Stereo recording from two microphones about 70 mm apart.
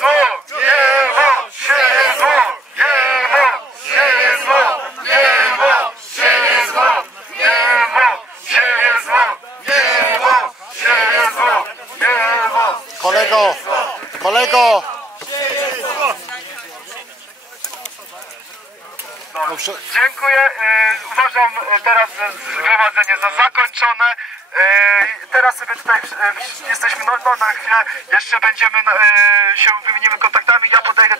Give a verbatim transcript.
Kolego, kolego! Dobrze. Dziękuję. Uważam teraz zgromadzenie za zakończone. Teraz sobie tutaj jesteśmy no, no, na chwilę, jeszcze będziemy się wymienimy kontaktami. Ja podejdę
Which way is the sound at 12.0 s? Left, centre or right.
Left.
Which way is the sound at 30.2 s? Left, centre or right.
Right.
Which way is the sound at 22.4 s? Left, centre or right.
Centre.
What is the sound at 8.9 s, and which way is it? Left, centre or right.
Battle cry, centre.